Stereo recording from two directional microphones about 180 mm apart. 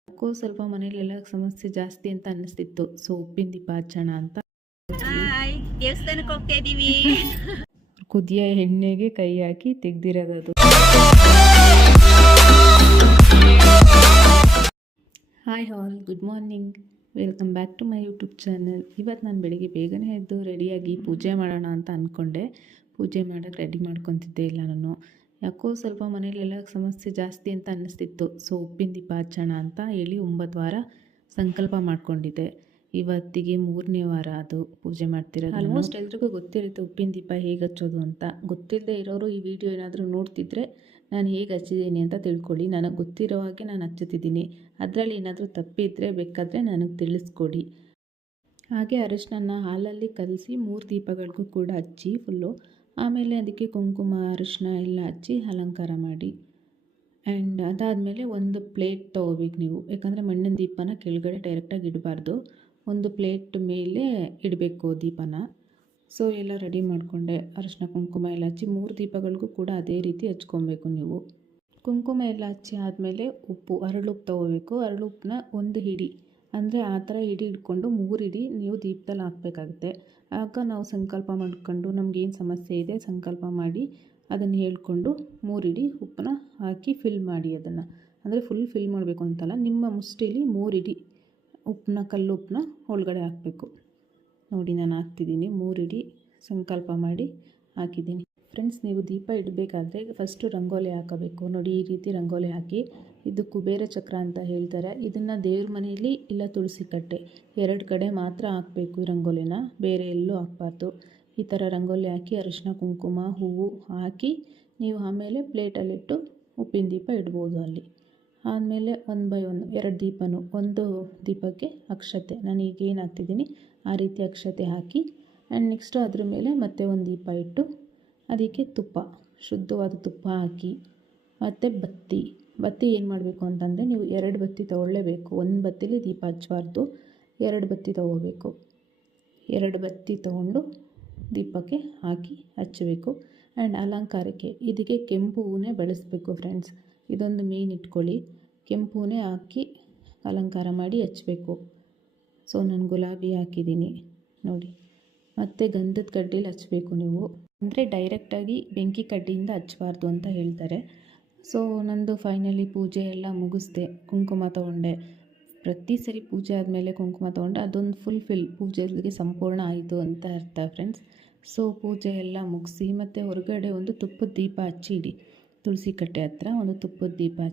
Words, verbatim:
ಯಾಕೋ ಸ್ವಲ್ಪ ಮನೇಲೆಲ್ಲ ಸಮಸ್ಯೆ ಜಾಸ್ತಿ ಅಂತ ಅನ್ನಿಸ್ತಿತ್ತು. ಸೊ ಉಪ್ಪಿನ ದೀಪ ಹಚ್ಚೋಣ ಅಂತ ದೇವಸ್ಥಾನಕ್ಕೆ ಹೋಗ್ತಾ ಇದೀವಿ. ಕುದಿಯ ಎಣ್ಣೆಗೆ ಕೈ ಹಾಕಿ ತೆಗ್ದಿರೋದು. Hi all, good morning, welcome back to my YouTube channel. ಇವತ್ತು ನಾನು ಬೆಳಿಗ್ಗೆ ಬೇಗನೆ ಎದ್ದು ರೆಡಿಯಾಗಿ ಪೂಜೆ ಮಾಡೋಣ ಅಂತ ಅಂದ್ಕೊಂಡೆ. ಪೂಜೆ ಮಾಡೋಕ್ಕೆ ರೆಡಿ ಮಾಡ್ಕೊತಿದ್ದೆ ಇಲ್ಲ ನಾನು. ಯಾಕೋ ಸ್ವಲ್ಪ ಮನೇಲೆಲ್ಲ ಸಮಸ್ಯೆ ಜಾಸ್ತಿ ಅಂತ ಅನ್ನಿಸ್ತಿತ್ತು. ಸೊ ಉಪ್ಪಿನ ದೀಪ ಹಚ್ಚೋಣ ಅಂತ ಹೇಳಿ ಒಂಬತ್ತು ವಾರ ಸಂಕಲ್ಪ ಮಾಡ್ಕೊಂಡಿದ್ದೆ. ಇವತ್ತಿಗೆ ಮೂರನೇ ವಾರ ಅದು ಪೂಜೆ ಮಾಡ್ತಿರೋದು. ಆಲ್ಮೋಸ್ಟ್ ಎಲ್ರಿಗೂ ಗೊತ್ತಿರುತ್ತೆ ಉಪ್ಪಿನ ದೀಪ ಹೇಗೆ ಹಚ್ಚೋದು ಅಂತ. ಗೊತ್ತಿಲ್ಲದೆ ಇರೋರು ಈ ವಿಡಿಯೋ ಏನಾದರೂ ನೋಡ್ತಿದ್ರೆ ನಾನು ಹೇಗೆ ಹಚ್ಚಿದ್ದೀನಿ ಅಂತ ತಿಳ್ಕೊಳ್ಳಿ. ನನಗೆ ಗೊತ್ತಿರೋ ಹಾಗೆ ನಾನು ಹಚ್ಚುತ್ತಿದ್ದೀನಿ. ಅದರಲ್ಲಿ ಏನಾದರೂ ತಪ್ಪಿದ್ರೆ ಬೇಕಾದರೆ ನನಗೆ ತಿಳಿಸ್ಕೊಡಿ. ಹಾಗೆ ಅರಿಶಿನ ಹಾಲಲ್ಲಿ ಕಲಸಿ ಮೂರು ದೀಪಗಳಿಗೂ ಕೂಡ ಹಚ್ಚಿ ಫುಲ್ಲು. ಆಮೇಲೆ ಅದಕ್ಕೆ ಕುಂಕುಮ ಅರಿಶಿನ ಎಲ್ಲ ಹಚ್ಚಿ ಅಲಂಕಾರ ಮಾಡಿ. ಆ್ಯಂಡ್ ಅದಾದಮೇಲೆ ಒಂದು ಪ್ಲೇಟ್ ತೊಗೋಬೇಕು ನೀವು. ಯಾಕಂದರೆ ಮಣ್ಣಿನ ದೀಪನ ಕೆಳಗಡೆ ಡೈರೆಕ್ಟಾಗಿ ಇಡಬಾರ್ದು, ಒಂದು ಪ್ಲೇಟ್ ಮೇಲೆ ಇಡಬೇಕು ದೀಪನ. ಸೊ ಎಲ್ಲ ರೆಡಿ ಮಾಡಿಕೊಂಡೆ. ಅರಿಶಿನ ಕುಂಕುಮ ಎಲ್ಲ ಹಚ್ಚಿ ಮೂರು ದೀಪಗಳಿಗೂ ಕೂಡ ಅದೇ ರೀತಿ ಹಚ್ಕೊಬೇಕು ನೀವು. ಕುಂಕುಮ ಎಲ್ಲ ಹಚ್ಚಿ ಆದಮೇಲೆ ಉಪ್ಪು, ಅರಳುಪ್ಪು ತೊಗೋಬೇಕು. ಅರಳುಪ್ಪನ್ನ ಒಂದು ಹಿಡಿ ಅಂದರೆ ಆ ಥರ ಹಿಡಿ ಇಟ್ಕೊಂಡು ಮೂರು ಹಿಡಿ ನೀವು ದೀಪದಲ್ಲಿ ಹಾಕಬೇಕಾಗುತ್ತೆ. ಆಗ ನಾವು ಸಂಕಲ್ಪ ಮಾಡ್ಕೊಂಡು ನಮಗೇನು ಸಮಸ್ಯೆ ಇದೆ ಸಂಕಲ್ಪ ಮಾಡಿ ಅದನ್ನು ಹೇಳ್ಕೊಂಡು ಮೂರು ಹಿಡಿ ಉಪ್ಪನ್ನ ಹಾಕಿ ಫಿಲ್ ಮಾಡಿ. ಅದನ್ನು ಅಂದರೆ ಫುಲ್ ಫಿಲ್ ಮಾಡಬೇಕು ಅಂತಲ್ಲ, ನಿಮ್ಮ ಮುಷ್ಟಿಲಿ ಮೂರು ಹಿಡಿ ಉಪ್ಪನ್ನ ಕಲ್ಲು ಉಪ್ಪನ್ನ ಒಳಗಡೆ ಹಾಕಬೇಕು. ನೋಡಿ ನಾನು ಹಾಕ್ತಿದ್ದೀನಿ. ಮೂರು ಹಿಡಿ ಸಂಕಲ್ಪ ಮಾಡಿ ಹಾಕಿದ್ದೀನಿ. ಫ್ರೆಂಡ್ಸ್, ನೀವು ದೀಪ ಇಡಬೇಕಾದ್ರೆ ಫಸ್ಟು ರಂಗೋಲಿ ಹಾಕಬೇಕು. ನೋಡಿ ಈ ರೀತಿ ರಂಗೋಲಿ ಹಾಕಿ. ಇದು ಕುಬೇರ ಚಕ್ರ ಅಂತ ಹೇಳ್ತಾರೆ. ಇದನ್ನು ದೇವ್ರ ಮನೆಯಲ್ಲಿ ಇಲ್ಲ ತುಳಸಿ ಕಟ್ಟೆ ಎರಡು ಕಡೆ ಮಾತ್ರ ಹಾಕಬೇಕು ಈ ರಂಗೋಲಿನ, ಬೇರೆ ಎಲ್ಲೂ ಹಾಕಬಾರ್ದು. ಈ ಥರ ರಂಗೋಲಿ ಹಾಕಿ ಅರಿಶಿನ ಕುಂಕುಮ ಹೂವು ಹಾಕಿ ನೀವು ಆಮೇಲೆ ಪ್ಲೇಟಲ್ಲಿಟ್ಟು ಉಪ್ಪಿನ ದೀಪ ಇಡ್ಬೋದು ಅಲ್ಲಿ. ಆದಮೇಲೆ ಒನ್ ಬೈ ಒನ್ ಎರಡು ದೀಪನೂ, ಒಂದು ದೀಪಕ್ಕೆ ಅಕ್ಷತೆ ನಾನು ಈಗ ಏನು ಹಾಕ್ತಿದ್ದೀನಿ ಆ ರೀತಿ ಅಕ್ಷತೆ ಹಾಕಿ. ಆ್ಯಂಡ್ ನೆಕ್ಸ್ಟು ಅದ್ರ ಮೇಲೆ ಮತ್ತೆ ಒಂದು ದೀಪ ಇಟ್ಟು ಅದಕ್ಕೆ ತುಪ್ಪ, ಶುದ್ಧವಾದ ತುಪ್ಪ ಹಾಕಿ ಮತ್ತು ಬತ್ತಿ. ಬತ್ತಿ ಏನು ಮಾಡಬೇಕು ಅಂತಂದರೆ ನೀವು ಎರಡು ಬತ್ತಿ ತೊಗೊಳ್ಳೇಬೇಕು. ಒಂದು ಬತ್ತಿಲಿ ದೀಪ ಹಚ್ಚಬಾರ್ದು, ಎರಡು ಬತ್ತಿ ತೊಗೋಬೇಕು. ಎರಡು ಬತ್ತಿ ತೊಗೊಂಡು ದೀಪಕ್ಕೆ ಹಾಕಿ ಹಚ್ಚಬೇಕು. ಆ್ಯಂಡ್ ಅಲಂಕಾರಕ್ಕೆ ಇದಕ್ಕೆ ಕೆಂಪು ಹೂವನ್ನೇ ಬಳಸಬೇಕು ಫ್ರೆಂಡ್ಸ್. ಇದೊಂದು ಮೇನ್ ಇಟ್ಕೊಳ್ಳಿ. ಕೆಂಪು ಹೂವನ್ನೇ ಹಾಕಿ ಅಲಂಕಾರ ಮಾಡಿ ಹಚ್ಚಬೇಕು. ಸೊ ನಾನು ಗುಲಾಬಿ ಹಾಕಿದ್ದೀನಿ ನೋಡಿ. ಮತ್ತು ಗಂಧದ ಕಡ್ಡಿಲಿ ಹಚ್ಚಬೇಕು ನೀವು. ಅಂದರೆ ಡೈರೆಕ್ಟಾಗಿ ಬೆಂಕಿ ಕಡ್ಡಿಯಿಂದ ಹಚ್ಚಬಾರ್ದು ಅಂತ ಹೇಳ್ತಾರೆ. ಸೊ ನಂದು ಫೈನಲಿ ಪೂಜೆ ಎಲ್ಲ ಮುಗಿಸ್ದೆ. ಕುಂಕುಮ ತೊಗೊಂಡೆ. ಪ್ರತಿ ಸರಿ ಪೂಜೆ ಆದಮೇಲೆ ಕುಂಕುಮ ತೊಗೊಂಡೆ. ಅದೊಂದು ಫುಲ್ ಫಿಲ್ ಪೂಜೆಗೆ ಸಂಪೂರ್ಣ ಆಯಿತು ಅಂತ ಅರ್ಥ ಫ್ರೆಂಡ್ಸ್. ಸೊ ಪೂಜೆ ಎಲ್ಲ ಮುಗಿಸಿ ಮತ್ತು ಹೊರಗಡೆ ಒಂದು ತುಪ್ಪದ ದೀಪ ಹಚ್ಚಿ ಇಡಿ. ತುಳಸಿ ಕಟ್ಟೆ ಹತ್ರ ಒಂದು ತುಪ್ಪದ ದೀಪ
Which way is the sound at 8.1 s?
40° right (ahead or behind).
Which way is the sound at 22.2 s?
45° right (ahead or behind).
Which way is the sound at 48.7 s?
35° right (ahead or behind).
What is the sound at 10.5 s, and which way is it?
Music, centre (ahead or behind).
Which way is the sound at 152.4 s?
30° right (ahead or behind).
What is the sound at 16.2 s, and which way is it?
Speech, 40° right (ahead or behind).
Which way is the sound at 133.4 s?
20° right (ahead or behind).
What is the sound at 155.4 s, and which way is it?
A woman's voice, 25° right (ahead or behind).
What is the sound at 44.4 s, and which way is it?
Speech, 35° right (ahead or behind).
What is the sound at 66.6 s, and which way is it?
A woman's voice, 30° right (ahead or behind).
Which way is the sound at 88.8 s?
20° right (ahead or behind).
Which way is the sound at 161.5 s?
20° right (ahead or behind).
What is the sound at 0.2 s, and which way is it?
A woman's voice, 40° right (ahead or behind).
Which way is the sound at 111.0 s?
25° right (ahead or behind).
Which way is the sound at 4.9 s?
20° left (ahead or behind).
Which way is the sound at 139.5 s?
30° right (ahead or behind).